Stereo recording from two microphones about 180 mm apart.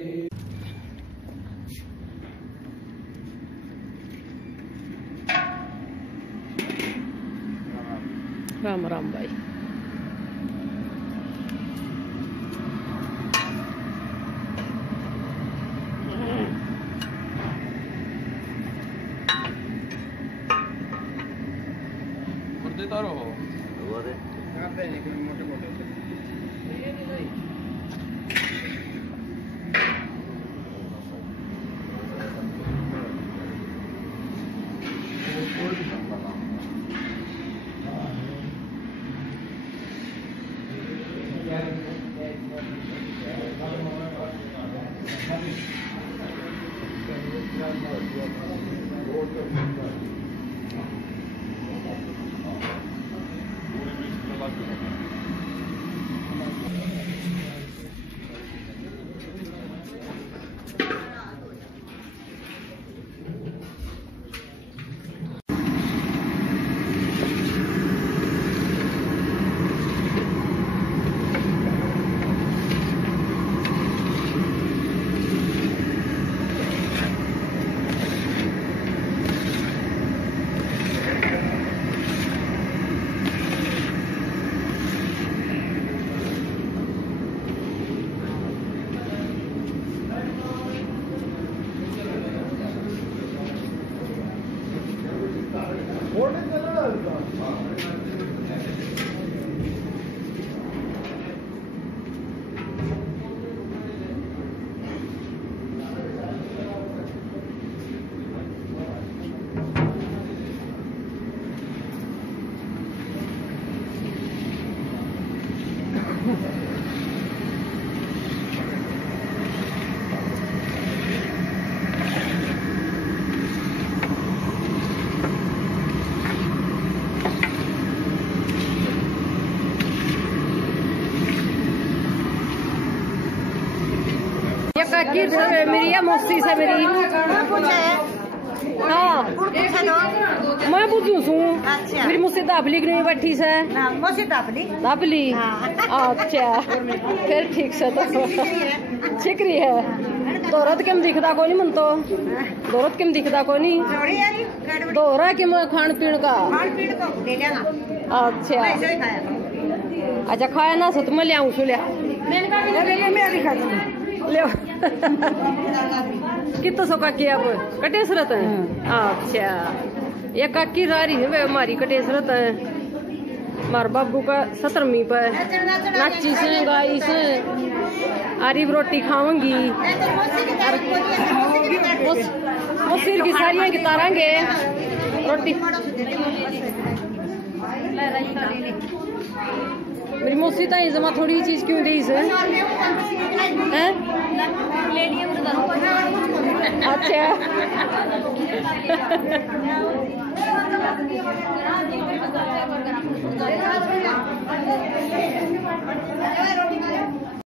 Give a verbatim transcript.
राम राम भाई। तारो वो दे यहां पे निकल मोटे मोटे ये नहीं भाई वो कोई भी काम वाला से मेरी है मौसी से मेरी हाँ मैं पूछू सू मेरी मुझसे दाबली नहीं बैठी से दाबली दाबली अच्छा फिर ठीक से तो छिकरी है दोरत किम दिखता कोई नहीं मन तो दोरत किम दिखता कोई नहीं दोरा किम खान पीन का अच्छा अच्छा खाया ना सो तो मैं ले आऊँ सू लिया ले कितना सौ काकी आप कटेसरत है अच्छा ये काकी रारी है वे हमारी कटेसरत है मार बाबू का सतरमी पे नाची से गाई से आरी रोटी खाऊंगी वो सिर की सारियां की तारांगे रोटी मेरी मौसी ताई जमा थोड़ी चीज क्यों दी से हैं अच्छा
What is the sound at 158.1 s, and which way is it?
A woman's voice, 5° right (ahead or behind).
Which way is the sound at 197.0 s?
10° right (ahead or behind).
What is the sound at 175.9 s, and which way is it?
A woman's voice, 15° right (ahead or behind).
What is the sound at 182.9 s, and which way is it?
A woman's voice, 10° right (ahead or behind).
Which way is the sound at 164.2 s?
10° right (ahead or behind).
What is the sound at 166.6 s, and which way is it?
A woman's voice, 15° right (ahead or behind).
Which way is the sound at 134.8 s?
10° right (ahead or behind).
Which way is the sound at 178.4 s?
10° right (ahead or behind).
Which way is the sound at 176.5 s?
25° right (ahead or behind).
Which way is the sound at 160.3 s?
5° right (ahead or behind).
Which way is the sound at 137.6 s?
40° right (ahead or behind).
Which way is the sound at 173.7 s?
10° right (ahead or behind).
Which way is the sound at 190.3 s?
20° right (ahead or behind).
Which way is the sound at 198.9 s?
5° right (ahead or behind).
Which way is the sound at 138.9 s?
10° right (ahead or behind).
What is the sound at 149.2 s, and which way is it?
A woman's voice, 10° right (ahead or behind).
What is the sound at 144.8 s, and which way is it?
A woman's voice, 10° right (ahead or behind).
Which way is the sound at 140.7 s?
10° right (ahead or behind).